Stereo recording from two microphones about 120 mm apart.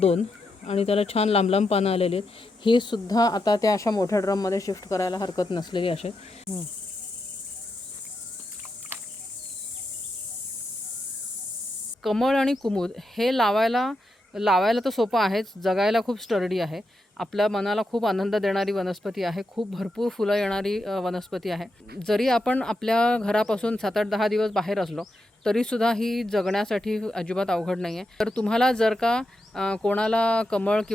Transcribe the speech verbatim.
दोन आणि त्याला छान लांब लांब पानं आलेली आहेत. ही सुद्धा आता त्या अशा मोठ्या ड्रममध्ये शिफ्ट करायला हरकत नसलेली असे. कमळ आणि कुमुद हे लावायला लावायला तर सोपं आहेच, जगायला खूप स्टर्डी आहे. आपल्या मनाला खूप आनंद देणारी वनस्पती आहे, खूप भरपूर फुलं येणारी वनस्पती आहे. जरी आपण आपल्या घरापासून सात आठ दहा दिवस बाहेर असलो तरीसुद्धा ही जगण्यासाठी अजिबात अवघड नाही आहे. तर तुम्हाला जर का कोणाला कमळ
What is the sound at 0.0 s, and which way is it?
Speech, 60° left (ahead or behind).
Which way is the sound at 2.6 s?
40° left (ahead or behind).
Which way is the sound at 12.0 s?
5° left (ahead or behind).